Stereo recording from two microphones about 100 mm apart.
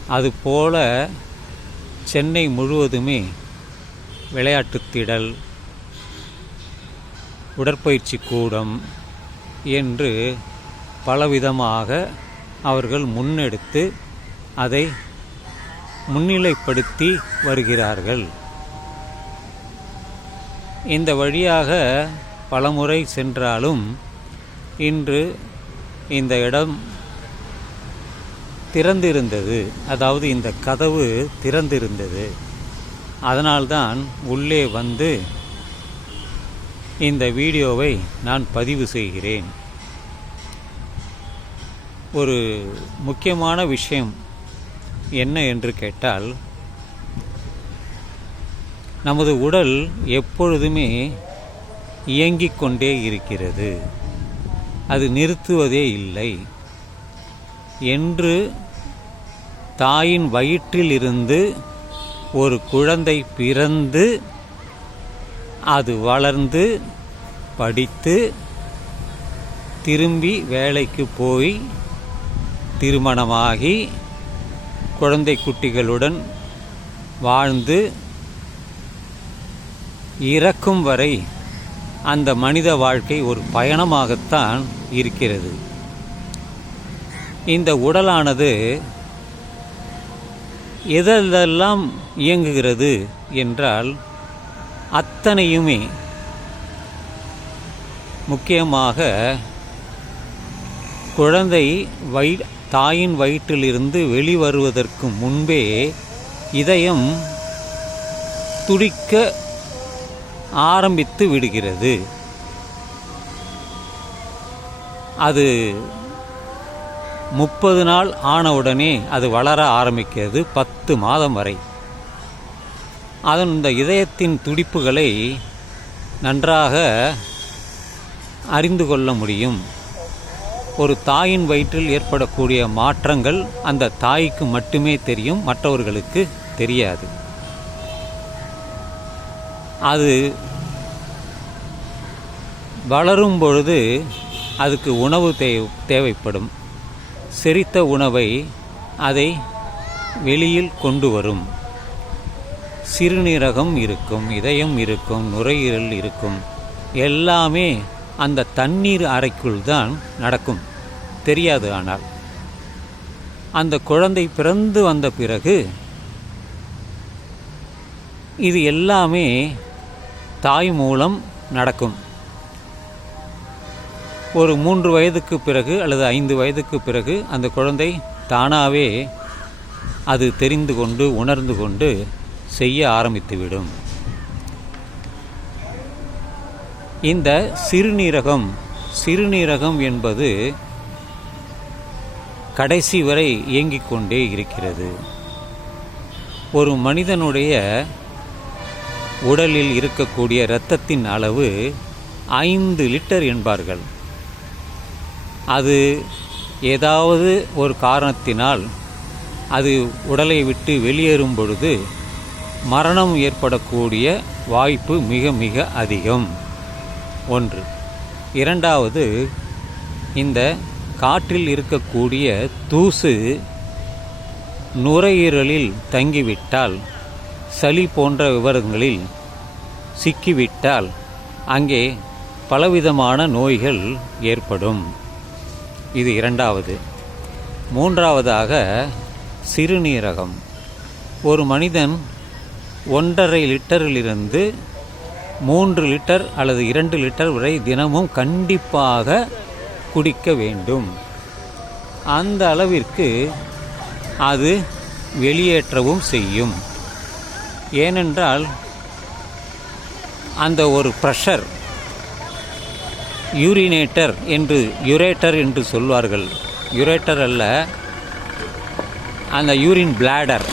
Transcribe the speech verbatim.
அதுபோல் சென்னை முழுவதுமே விளையாட்டு திடல், உடற்பயிற்சி கூடம் என்று பலவிதமாக அவர்கள் முன்னெடுத்து அதை முன்னிலைப்படுத்தி வருகிறார்கள். இந்த வழியாக பலமுறை சென்றாலும் இன்று இந்த இடம் திறந்திருந்தது, அதாவது இந்த கதவு திறந்திருந்தது. அதனால்தான் உள்ளே வந்து இந்த வீடியோவை நான் பதிவு செய்கிறேன். ஒரு முக்கியமான விஷயம் என்ன என்று கேட்டால், நமது உடல் எப்பொழுதுமே இயங்கிக் கொண்டே இருக்கிறது, அது நிறுத்துவதே இல்லை. என்று தாயின் வயிற்றில் இருந்து ஒரு குழந்தை பிறந்து அது வளர்ந்து படித்து திரும்பி வேலைக்கு போய் திருமணமாகி குழந்தை குட்டிகளுடன் வாழ்ந்து இறக்கும் வரை அந்த மனித வாழ்க்கை ஒரு பயணமாகத்தான் இருக்கிறது. இந்த உடலானது எதெல்லாம் இயங்குகிறது என்றால் அத்தனையுமே முக்கியமாக குழந்தை வயி தாயின் வயிற்றிலிருந்து வெளிவருவதற்கு முன்பே இதயம் துடிக்க ஆரம்பித்து விடுகிறது. அது முப்பது நாள் ஆனவுடனே அது வளர ஆரம்பிக்கிறது, பத்து மாதம் வரை. அதன் இந்த இதயத்தின் துடிப்புகளை நன்றாக அறிந்து கொள்ள முடியும். ஒரு தாயின் வயிற்றில் ஏற்படக்கூடிய மாற்றங்கள் அந்த தாய்க்கு மட்டுமே தெரியும், மற்றவர்களுக்கு தெரியாது. அது வளரும் பொழுது அதுக்கு உணவு தே தேவைப்படும் செரித்த உணவை அதை வெளியில் கொண்டு வரும். சிறுநீரகம் இருக்கும், இதயம் இருக்கும், நுரையீரல் இருக்கும், எல்லாமே அந்த தண்ணீர் அறைக்குள் தான் நடக்கும், தெரியாது. ஆனால் அந்த குழந்தை பிறந்து வந்த பிறகு இது எல்லாமே தாய் மூலம் நடக்கும். ஒரு மூன்று வயதுக்கு பிறகு அல்லது ஐந்து வயதுக்கு பிறகு அந்த குழந்தை தானாகவே அது தெரிந்து கொண்டு உணர்ந்து கொண்டு செய்ய ஆரம்பித்துவிடும். இந்த சிறுநீரகம் சிறுநீரகம் என்பது கடைசி வரை இயங்கிக் கொண்டே இருக்கிறது. ஒரு மனிதனுடைய உடலில் இருக்கக்கூடிய இரத்தத்தின் அளவு ஐந்து லிட்டர் என்பார்கள். அது ஏதாவது ஒரு காரணத்தினால் அது உடலை விட்டு வெளியேறும் பொழுது மரணம் ஏற்படக்கூடிய வாய்ப்பு மிக மிக அதிகம். ஒன்று. இரண்டாவது, இந்த காற்றில் இருக்கக்கூடிய தூசு நுரையீரலில் தங்கிவிட்டால், சளி போன்ற விவரங்களில் சிக்கிவிட்டால் அங்கே பலவிதமான நோய்கள் ஏற்படும். இது இரண்டாவது. மூன்றாவதாக, சிறுநீரகம். ஒரு மனிதன் ஒன்றரை லிட்டரிலிருந்து மூன்று லிட்டர் அல்லது இரண்டு லிட்டர் வரை தினமும் கண்டிப்பாக குடிக்க வேண்டும். அந்த அளவிற்கு அது வெளியேற்றவும் செய்யும். ஏனென்றால் அந்த ஒரு ப்ரெஷர், யூரினேட்டர் என்று யுரேட்டர் என்று சொல்வார்கள். யுரேட்டர் அல்ல, அந்த யூரின் பிளாடர்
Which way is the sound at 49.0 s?
5° left (ahead or behind).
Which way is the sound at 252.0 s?
25° left (ahead or behind).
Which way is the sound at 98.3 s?
5° left (ahead or behind).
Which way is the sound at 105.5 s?
5° left (ahead or behind).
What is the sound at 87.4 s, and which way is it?
Speech, 5° left (ahead or behind).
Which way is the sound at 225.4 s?
Centre (ahead or behind).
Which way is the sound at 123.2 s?
5° left (ahead or behind).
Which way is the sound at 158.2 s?
5° left (ahead or behind).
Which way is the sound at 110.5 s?
10° left (ahead or behind).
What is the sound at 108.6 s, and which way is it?
Speech, 5° left (ahead or behind).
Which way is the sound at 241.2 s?
15° right (ahead or behind).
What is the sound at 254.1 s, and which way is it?
Speech, 5° left (ahead or behind).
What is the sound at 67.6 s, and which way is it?
Speech, 10° left (ahead or behind).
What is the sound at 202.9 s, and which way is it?
Speech, 5° right (ahead or behind).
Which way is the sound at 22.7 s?
5° left (ahead or behind).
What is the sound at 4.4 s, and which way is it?
Speech, 10° left (ahead or behind).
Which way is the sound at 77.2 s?
10° left (ahead or behind).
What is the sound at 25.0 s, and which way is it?
Speech, 5° left (ahead or behind).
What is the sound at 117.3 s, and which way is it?
Speech, centre (ahead or behind).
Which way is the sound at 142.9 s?
Centre (ahead or behind).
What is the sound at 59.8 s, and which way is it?
Speech, 5° left (ahead or behind).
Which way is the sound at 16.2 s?
15° left (ahead or behind).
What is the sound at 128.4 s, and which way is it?
Speech, 5° left (ahead or behind).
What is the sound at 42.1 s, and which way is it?
Speech, 5° left (ahead or behind).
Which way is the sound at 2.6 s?
Centre (ahead or behind).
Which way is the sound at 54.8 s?
Centre (ahead or behind).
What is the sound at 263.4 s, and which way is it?
Speech, 5° right (ahead or behind).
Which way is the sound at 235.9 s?
5° right (ahead or behind).